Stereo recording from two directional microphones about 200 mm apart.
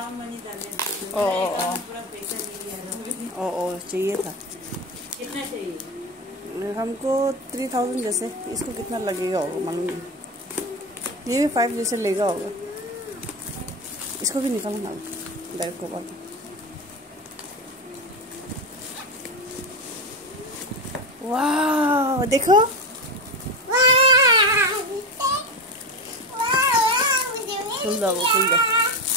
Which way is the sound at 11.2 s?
20° right (ahead or behind).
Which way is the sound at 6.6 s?
15° right (ahead or behind).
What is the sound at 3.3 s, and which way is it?
Speech, 5° right (ahead or behind).